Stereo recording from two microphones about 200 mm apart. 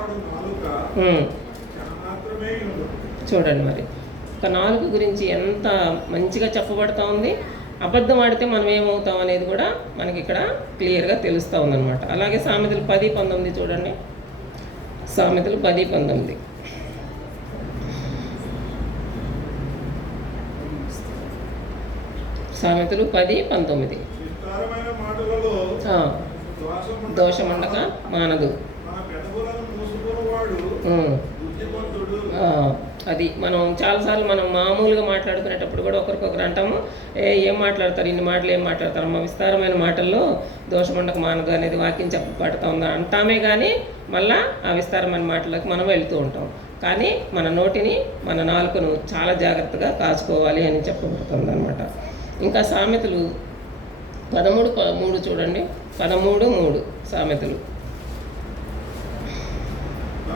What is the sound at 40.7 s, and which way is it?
A man's voice, 60° right (ahead or behind).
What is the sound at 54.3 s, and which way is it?
A man's voice, 60° right (ahead or behind).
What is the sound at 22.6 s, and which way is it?
Speech, 60° right (ahead or behind).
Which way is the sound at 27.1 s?
60° right (ahead or behind).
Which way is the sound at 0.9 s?
60° right (ahead or behind).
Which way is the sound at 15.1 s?
60° right (ahead or behind).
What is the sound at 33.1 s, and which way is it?
Speech, 60° right (ahead or behind).